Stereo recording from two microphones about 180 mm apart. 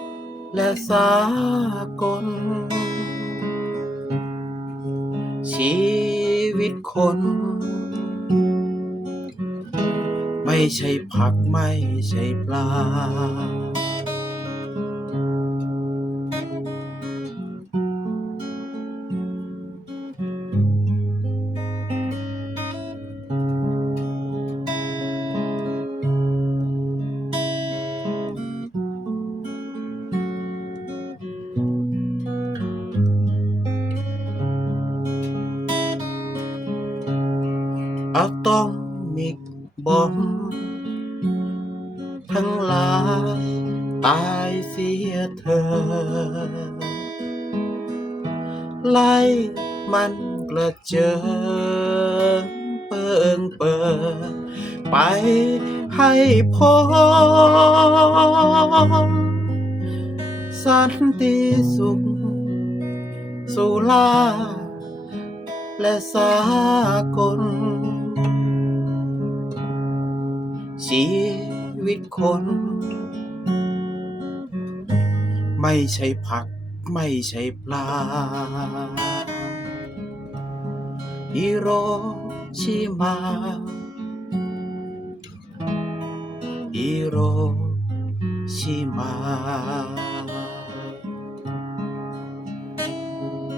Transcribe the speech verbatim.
และสากลชีวิตคนไม่ใช่ผักไม่ใช่ปลาอะตอมิกบอมทั้งหลายตายเสียเธอไล่มันกระเจิงเปิงเปิงไปให้พ้นสันติสุขสุราและสากลชีวิตคนไม่ใช่ผักไม่ใช่ปลาฮิโรชิมาฮิโรชิมา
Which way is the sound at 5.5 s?
5° right (ahead or behind).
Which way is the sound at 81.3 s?
Centre (ahead or behind).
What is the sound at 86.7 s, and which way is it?
Music, centre (ahead or behind).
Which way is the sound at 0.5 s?
Centre (ahead or behind).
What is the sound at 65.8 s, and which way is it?
Music, centre (ahead or behind).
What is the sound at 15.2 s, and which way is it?
Music, 30° right (ahead or behind).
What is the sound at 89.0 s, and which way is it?
Mantra, centre (ahead or behind).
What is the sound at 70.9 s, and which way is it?
Music, centre (ahead or behind).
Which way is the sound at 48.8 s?
Centre (ahead or behind).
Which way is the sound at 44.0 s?
5° left (ahead or behind).